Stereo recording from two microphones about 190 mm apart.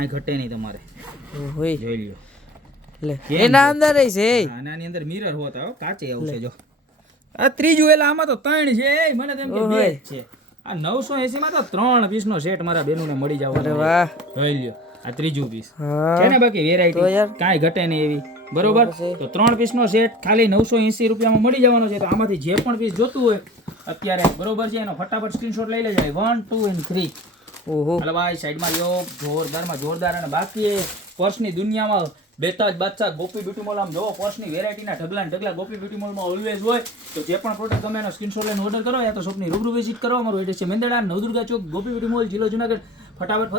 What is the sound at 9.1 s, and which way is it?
Speech, 40° right (ahead or behind).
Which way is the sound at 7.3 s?
45° right (ahead or behind).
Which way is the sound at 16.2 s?
55° right (ahead or behind).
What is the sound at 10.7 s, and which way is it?
Speech, 25° right (ahead or behind).